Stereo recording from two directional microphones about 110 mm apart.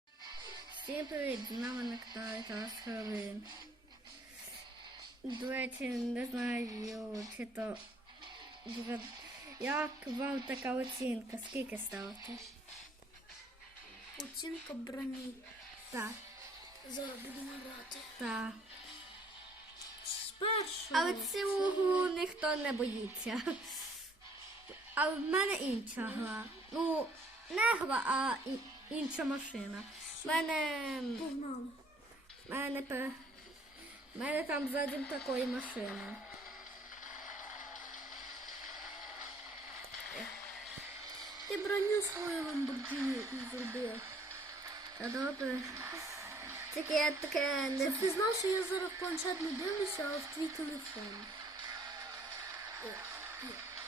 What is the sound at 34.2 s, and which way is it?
Speech, 15° right (ahead or behind).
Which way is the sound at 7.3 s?
15° right (ahead or behind).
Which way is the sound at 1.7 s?
40° right (ahead or behind).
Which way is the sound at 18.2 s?
5° right (ahead or behind).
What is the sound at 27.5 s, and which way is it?
Speech, 10° right (ahead or behind).